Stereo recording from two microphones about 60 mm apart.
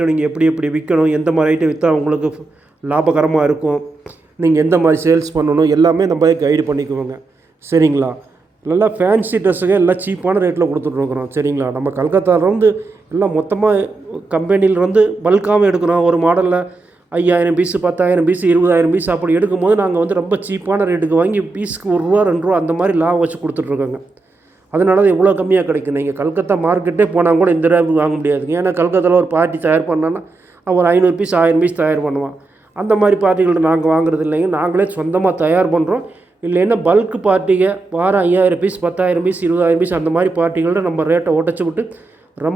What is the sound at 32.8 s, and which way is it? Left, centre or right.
A man's voice, centre.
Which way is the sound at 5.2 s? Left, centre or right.
Right.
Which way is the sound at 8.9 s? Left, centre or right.
Right.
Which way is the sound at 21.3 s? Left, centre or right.
Right.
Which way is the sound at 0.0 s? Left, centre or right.
Centre.